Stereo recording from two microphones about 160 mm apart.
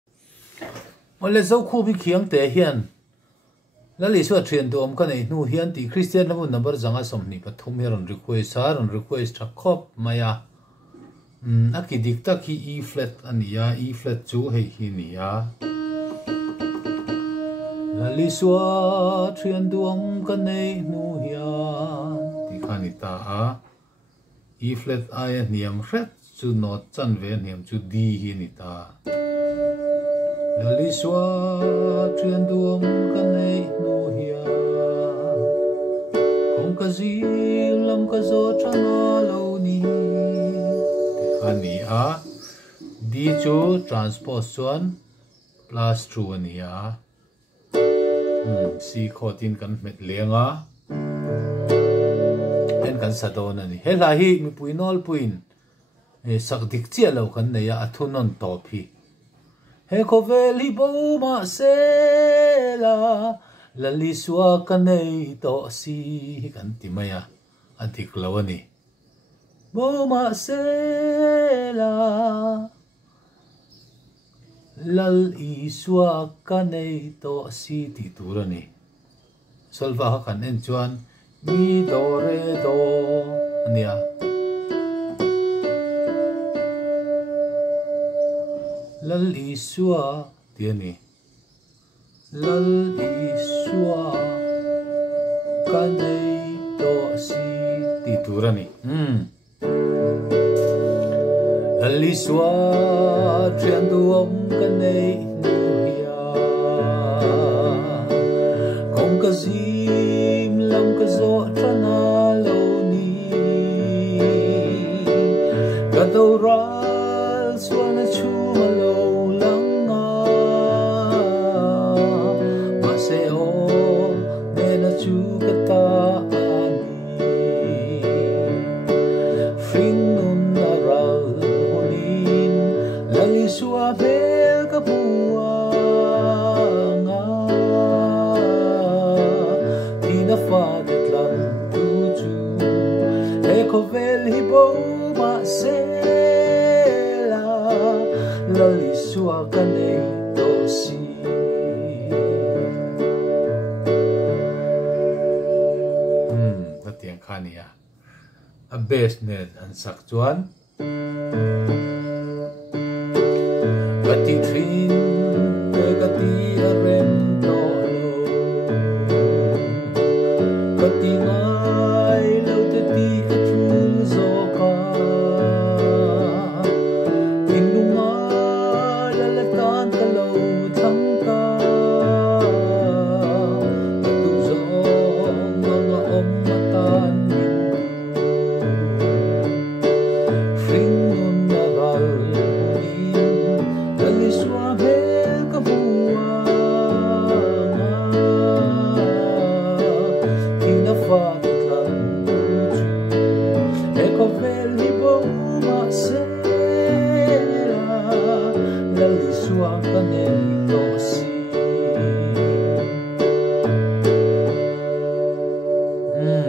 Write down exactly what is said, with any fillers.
我来走酷比强得现，那里说传统我们看呢，努现的 Christian 那么 number 怎么什么不同的人 request 啥人 request 查 cop 嘛呀，嗯，那个 dicta 去 E flat อันนี้呀 E flat 主ให้ที่นี่呀，那里说传统我们看呢，努现ที่看นี่ตา啊 E flat ไอ้เนี่ยม flat จุด note จันเวนเนี่ยจุด D ที่นี่ตาLali swa trian duam kanei no hia Kong kazi lam kazo chana lo ni Ani a di chu transpose chuan plus true ani a hmm C chord in kan met lenga en kan sadon ani hela hi mi puinol puin e sakdik chia lo kan nei a thunon top hi He koveli boma sela lali swa kanei to si kan timaya adik lawani boma sela lali swa kanei to si ti turani solva kan en chuan mi do re do ania Lal iswa dia ni Lal iswa kanei to si titura ni hmm Lal iswa trian duam kanei no hia Kong kazim lam kazo trana lo ni Kadoral swana chu Kanei to si hmm ta tiang khania a bass net an sak chuan kati thin te kati a rem to lo kati ngai lo te ti ka tru zo ka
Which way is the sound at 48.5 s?
15° left (ahead or behind).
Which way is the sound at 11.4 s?
15° left (ahead or behind).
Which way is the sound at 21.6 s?
20° left (ahead or behind).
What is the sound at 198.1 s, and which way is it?
Music, 25° left (ahead or behind).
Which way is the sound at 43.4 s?
10° left (ahead or behind).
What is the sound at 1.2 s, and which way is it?
Speech, 15° left (ahead or behind).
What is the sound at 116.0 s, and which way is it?
Music, 20° left (ahead or behind).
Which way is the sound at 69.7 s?
15° left (ahead or behind).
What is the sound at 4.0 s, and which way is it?
Speech, 20° left (ahead or behind).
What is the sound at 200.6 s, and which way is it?
Music, 20° left (ahead or behind).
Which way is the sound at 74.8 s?
15° left (ahead or behind).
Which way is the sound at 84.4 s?
30° left (ahead or behind).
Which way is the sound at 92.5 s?
20° left (ahead or behind).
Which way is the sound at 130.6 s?
20° left (ahead or behind).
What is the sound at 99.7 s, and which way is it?
Music, 35° right (ahead or behind).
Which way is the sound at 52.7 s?
20° left (ahead or behind).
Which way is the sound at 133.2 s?
25° left (ahead or behind).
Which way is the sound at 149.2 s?
20° left (ahead or behind).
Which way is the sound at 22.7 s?
15° left (ahead or behind).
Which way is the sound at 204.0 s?
25° left (ahead or behind).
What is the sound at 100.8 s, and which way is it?
Music, 25° left (ahead or behind).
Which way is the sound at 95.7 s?
20° left (ahead or behind).